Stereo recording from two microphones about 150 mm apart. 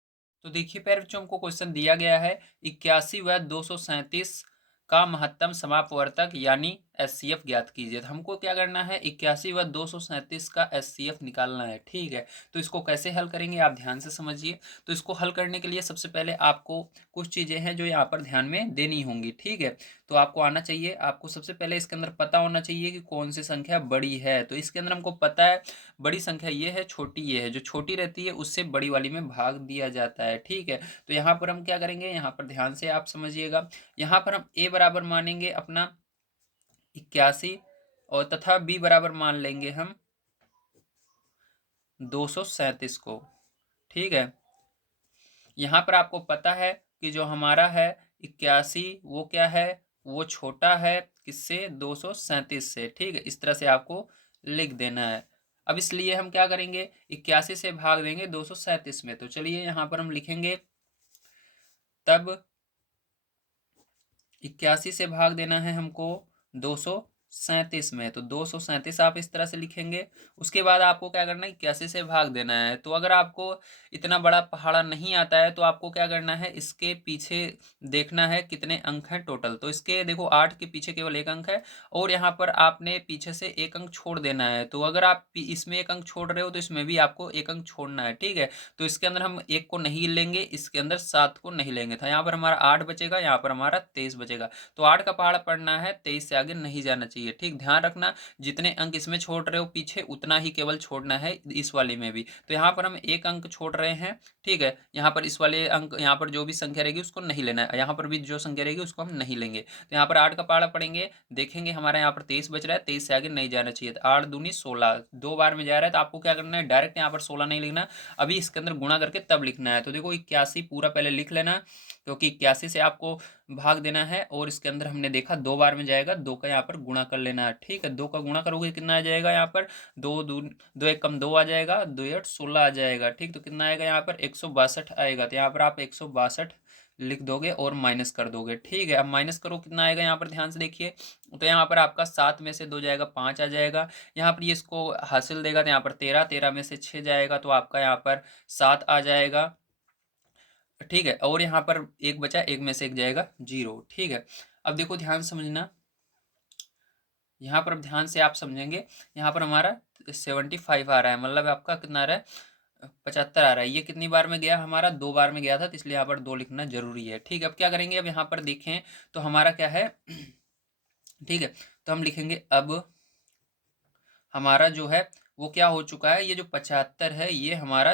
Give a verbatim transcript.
तो देखिए प्यारे बच्चों, हमको क्वेश्चन दिया गया है इक्यासी व दो सौ सैंतीस का महत्तम समापवर्तक यानी एच सी एफ ज्ञात कीजिए। तो हमको क्या करना है, इक्यासी व दो सौ सैंतीस का एच सी एफ निकालना है। ठीक है, तो इसको कैसे हल करेंगे आप ध्यान से समझिए। तो इसको हल करने के लिए सबसे पहले आपको कुछ चीज़ें हैं जो यहाँ पर ध्यान में देनी होंगी। ठीक है, तो आपको आना चाहिए, आपको सबसे पहले इसके अंदर पता होना चाहिए कि कौन सी संख्या बड़ी है। तो इसके अंदर हमको पता है बड़ी संख्या ये है, छोटी ये है। जो छोटी रहती है उससे बड़ी वाली में भाग दिया जाता है। ठीक है, तो यहाँ पर हम क्या करेंगे, यहाँ पर ध्यान से आप समझिएगा, यहाँ पर हम ए बराबर मानेंगे अपना इक्यासी और तथा बी बराबर मान लेंगे हम दो सौ सैंतीस को। ठीक है, यहाँ पर आपको पता है कि जो हमारा है इक्यासी वो क्या है, वो छोटा है किससे, दो सौ सैंतीस से। ठीक है, इस तरह से आपको लिख देना है। अब इसलिए हम क्या करेंगे, इक्यासी से भाग देंगे दो सौ सैंतीस में। तो चलिए यहाँ पर हम लिखेंगे, तब इक्यासी से भाग देना है हमको दो सौ सैंतीस में। तो दो सौ सैंतीस आप इस तरह से लिखेंगे। उसके बाद आपको क्या करना है, इक्यासी से भाग देना है। तो अगर आपको इतना बड़ा पहाड़ा नहीं आता है तो आपको क्या करना है, इसके पीछे देखना है कितने अंक हैं टोटल। तो इसके देखो आठ के पीछे केवल एक अंक है और यहाँ पर आपने पीछे से एक अंक छोड़ देना है। तो अगर आप इसमें एक अंक छोड़ रहे हो तो इसमें भी आपको एक अंक छोड़ना है। ठीक है, तो इसके अंदर हम एक को नहीं लेंगे, इसके अंदर सात को नहीं लेंगे। था यहाँ पर हमारा आठ बचेगा, यहाँ पर हमारा तेईस बचेगा। तो आठ का पहाड़ा पढ़ना है, तेईस से आगे नहीं जाना चाहिए। ठीक, ध्यान रखना जितने अंक इसमें छोड़ रहे हो पीछे उतना ही केवल छोड़ना है इस वाले में भी। तो यहाँ पर हम एक अंक छोड़ रहे हैं। ठीक है, यहाँ पर इस वाले अंक, यहाँ पर जो भी संख्या रहेगी उसको नहीं लेना है, यहाँ पर भी जो संख्या रहेगी उसको हम नहीं लेंगे। तो यहाँ पर आठ का पहाड़ा पढ़ेंगे, देखेंगे हमारा यहाँ पर तेईस बच रहा है, तेईस से आगे नहीं जाना चाहिए। तो आठ दूनी सोलह, दो बार में जा रहा है। तो आपको क्या करना है, डायरेक्ट यहाँ पर सोलह नहीं लिखना, अभी इसके अंदर गुणा करके तब लिखना है। तो देखो इक्यासी पूरा पहले लिख लेना, क्योंकि इक्यासी से आपको भाग देना है और इसके अंदर हमने देखा दो बार में जाएगा, दो का यहाँ पर गुणा कर लेना है। ठीक है, दो का गुणा करोगे कितना आ जाएगा, यहाँ पर दो दो दो एक कम दो आ जाएगा, दो आठ सोलह आ जाएगा। ठीक, तो कितना आएगा यहाँ पर एक सौ बासठ आएगा। तो यहाँ पर आप एक सौ बासठ लिख दोगे और माइनस कर दोगे। ठीक है, अब माइनस करो कितना आएगा, यहाँ पर ध्यान से देखिए। तो यहाँ पर आपका सात में से दो जाएगा, पाँच आ जाएगा। यहाँ पर ये इसको हासिल देगा तो यहाँ पर तेरह, तेरह में से छः जाएगा तो आपका यहाँ पर सात आ जाएगा। ठीक है, और यहाँ पर एक बचा, एक में से एक जाएगा जीरो। ठीक है, अब देखो ध्यान समझना, यहाँ पर ध्यान से आप समझेंगे, यहाँ पर हमारा सेवेंटी फाइव आ रहा है, मतलब आपका कितना आ रहा है, पचहत्तर आ रहा है। ये कितनी बार में गया, हमारा दो बार में गया था, तो इसलिए यहाँ पर दो लिखना जरूरी है। ठीक है, अब क्या करेंगे, अब यहाँ पर देखें तो हमारा क्या है, ठीक है, तो हम लिखेंगे अब हमारा जो है वो क्या हो चुका है, ये जो पचहत्तर है ये हमारा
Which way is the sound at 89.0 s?
45° left (ahead or behind).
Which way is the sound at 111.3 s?
45° left (ahead or behind).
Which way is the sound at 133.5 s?
60° left (ahead or behind).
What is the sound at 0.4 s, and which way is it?
Speech, 40° left (ahead or behind).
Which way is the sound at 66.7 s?
65° left (ahead or behind).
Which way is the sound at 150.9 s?
50° left (ahead or behind).